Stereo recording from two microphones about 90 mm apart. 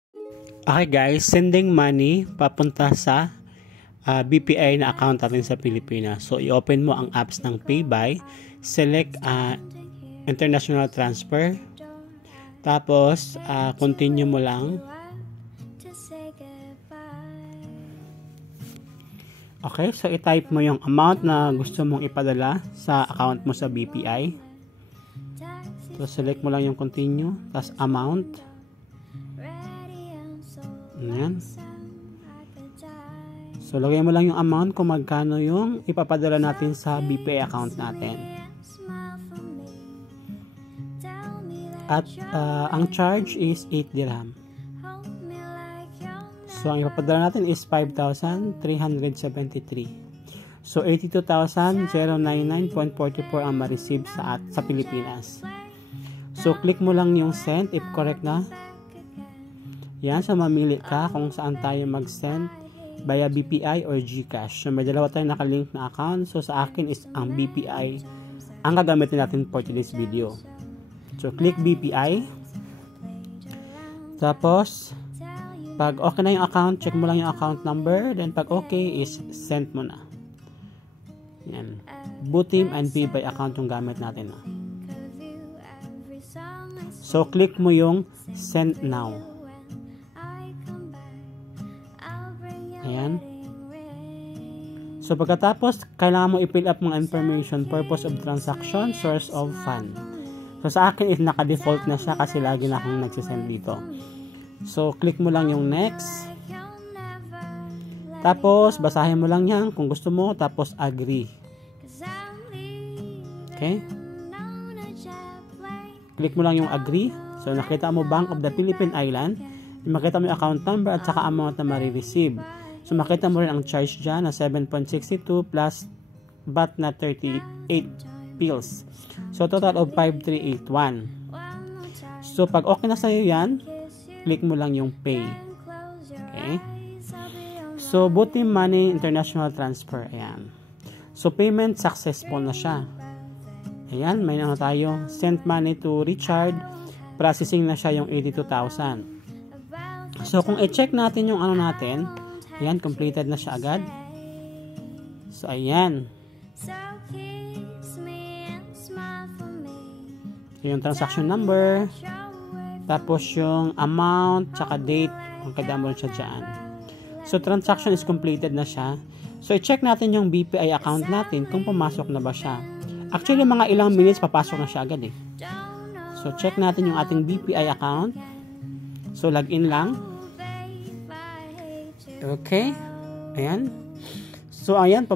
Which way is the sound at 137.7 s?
20° left (ahead or behind).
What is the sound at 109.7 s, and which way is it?
A man's voice, 25° left (ahead or behind).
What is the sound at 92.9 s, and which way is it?
Speech, 45° left (ahead or behind).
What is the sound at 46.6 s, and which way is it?
Speech, 40° left (ahead or behind).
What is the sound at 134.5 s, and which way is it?
Speech, 40° left (ahead or behind).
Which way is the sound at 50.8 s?
35° left (ahead or behind).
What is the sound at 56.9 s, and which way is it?
Speech, 40° left (ahead or behind).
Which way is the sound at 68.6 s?
30° left (ahead or behind).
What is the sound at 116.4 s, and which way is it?
Speech, 40° left (ahead or behind).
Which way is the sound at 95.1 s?
35° left (ahead or behind).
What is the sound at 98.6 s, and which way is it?
Speech, 20° left (ahead or behind).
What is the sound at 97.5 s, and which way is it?
Speech, 15° left (ahead or behind).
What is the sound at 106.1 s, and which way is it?
Music, 5° left (ahead or behind).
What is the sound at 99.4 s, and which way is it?
A man's voice, 35° left (ahead or behind).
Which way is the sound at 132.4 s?
40° left (ahead or behind).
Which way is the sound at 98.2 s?
35° left (ahead or behind).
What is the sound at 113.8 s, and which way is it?
Music, centre (ahead or behind).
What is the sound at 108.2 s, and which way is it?
A man's voice, 40° left (ahead or behind).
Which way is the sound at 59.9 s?
40° left (ahead or behind).